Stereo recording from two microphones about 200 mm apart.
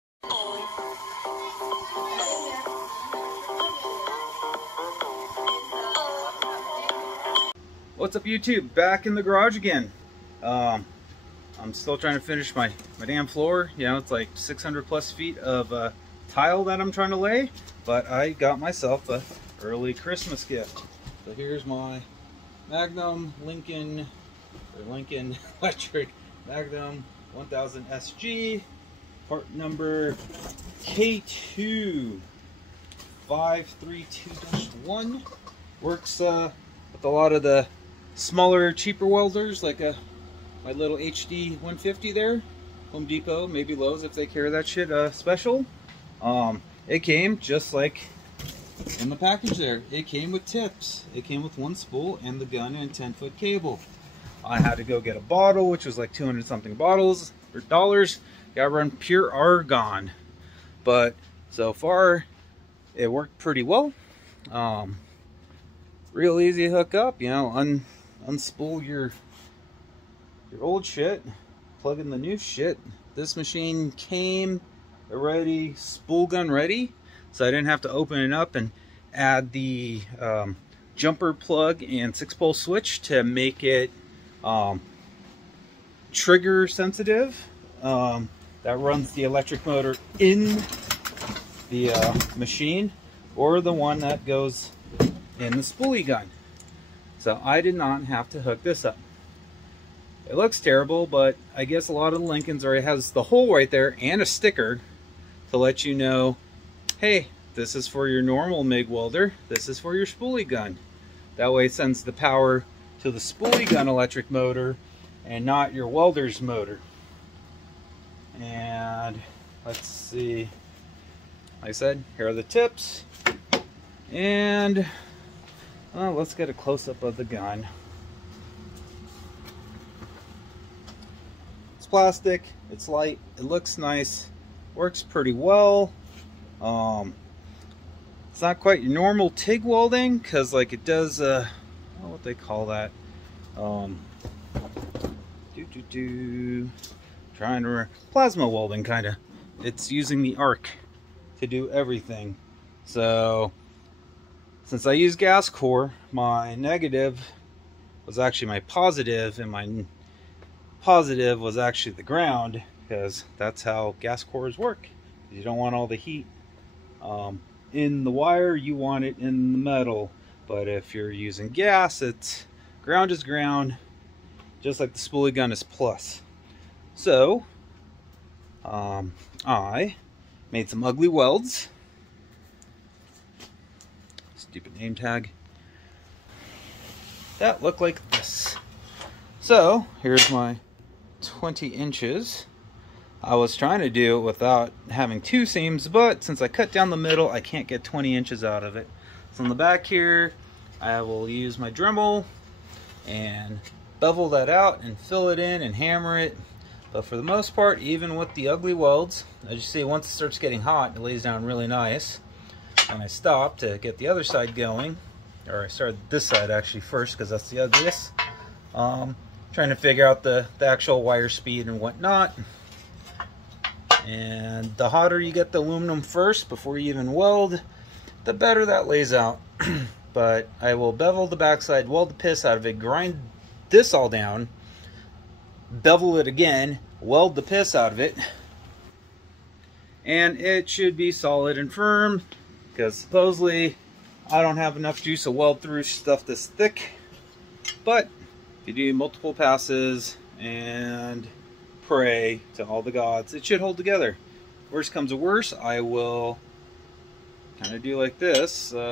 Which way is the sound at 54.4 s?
Centre (ahead or behind).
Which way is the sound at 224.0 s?
20° right (ahead or behind).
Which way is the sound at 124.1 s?
Centre (ahead or behind).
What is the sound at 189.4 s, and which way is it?
Speech, 10° right (ahead or behind).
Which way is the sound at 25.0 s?
30° left (ahead or behind).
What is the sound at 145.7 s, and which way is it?
Speech, 5° right (ahead or behind).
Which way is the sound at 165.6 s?
5° right (ahead or behind).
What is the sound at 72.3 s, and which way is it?
Speech, 15° left (ahead or behind).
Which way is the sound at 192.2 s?
25° right (ahead or behind).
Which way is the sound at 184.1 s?
5° right (ahead or behind).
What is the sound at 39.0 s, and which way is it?
Speech, 10° left (ahead or behind).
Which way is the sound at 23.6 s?
30° left (ahead or behind).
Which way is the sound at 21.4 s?
35° left (ahead or behind).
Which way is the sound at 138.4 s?
5° right (ahead or behind).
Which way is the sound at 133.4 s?
10° left (ahead or behind).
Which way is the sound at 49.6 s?
35° left (ahead or behind).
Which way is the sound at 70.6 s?
15° left (ahead or behind).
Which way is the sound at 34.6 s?
35° left (ahead or behind).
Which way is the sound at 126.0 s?
5° right (ahead or behind).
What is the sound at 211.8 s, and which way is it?
Speech, 25° right (ahead or behind).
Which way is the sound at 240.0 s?
5° right (ahead or behind).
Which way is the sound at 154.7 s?
5° left (ahead or behind).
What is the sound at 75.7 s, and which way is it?
Speech, 5° left (ahead or behind).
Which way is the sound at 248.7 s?
5° left (ahead or behind).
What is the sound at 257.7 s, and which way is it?
Speech, 5° left (ahead or behind).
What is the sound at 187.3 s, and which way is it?
Speech, 5° right (ahead or behind).